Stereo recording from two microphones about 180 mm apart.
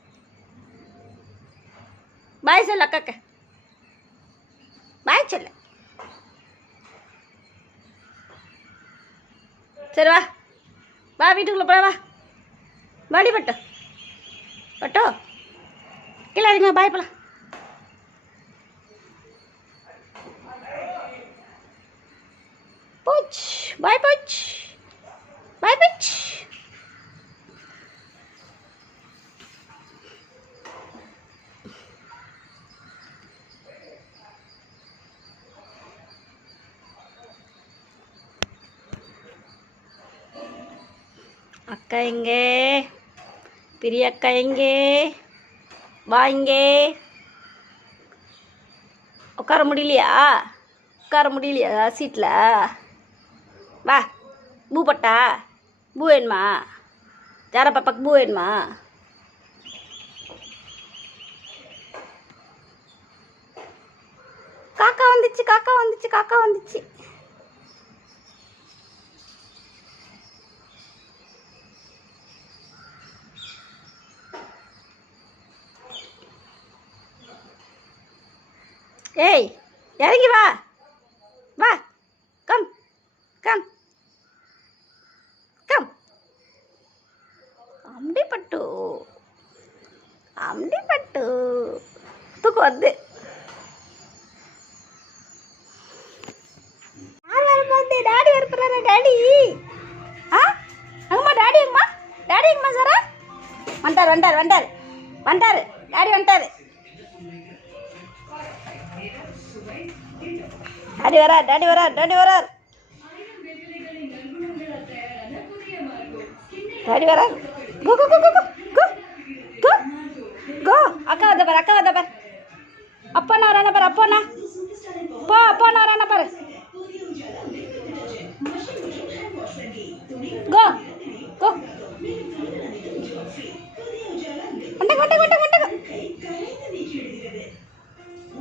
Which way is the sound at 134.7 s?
25° right (ahead or behind).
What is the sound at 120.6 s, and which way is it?
Speech, 20° right (ahead or behind).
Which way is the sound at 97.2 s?
20° right (ahead or behind).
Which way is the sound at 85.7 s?
Centre (ahead or behind).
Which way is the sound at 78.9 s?
10° right (ahead or behind).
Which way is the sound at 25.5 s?
5° right (ahead or behind).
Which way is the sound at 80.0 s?
5° right (ahead or behind).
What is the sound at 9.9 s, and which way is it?
A woman's voice, 5° right (ahead or behind).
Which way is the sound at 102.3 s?
10° right (ahead or behind).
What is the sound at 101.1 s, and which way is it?
Music, 10° right (ahead or behind).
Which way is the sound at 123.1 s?
25° right (ahead or behind).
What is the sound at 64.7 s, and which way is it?
A woman's voice, 10° right (ahead or behind).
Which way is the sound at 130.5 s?
25° right (ahead or behind).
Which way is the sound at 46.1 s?
5° right (ahead or behind).